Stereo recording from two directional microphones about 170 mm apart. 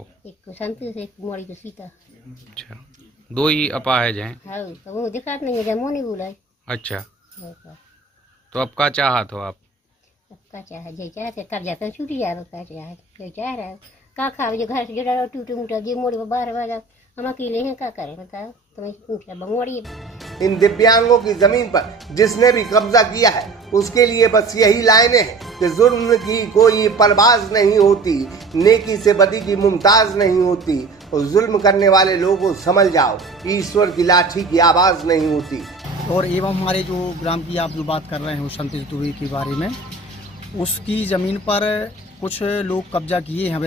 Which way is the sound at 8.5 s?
5° left (ahead or behind).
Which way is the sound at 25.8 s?
Centre (ahead or behind).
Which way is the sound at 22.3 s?
20° left (ahead or behind).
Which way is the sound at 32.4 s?
Centre (ahead or behind).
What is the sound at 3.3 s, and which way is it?
Speech, 5° left (ahead or behind).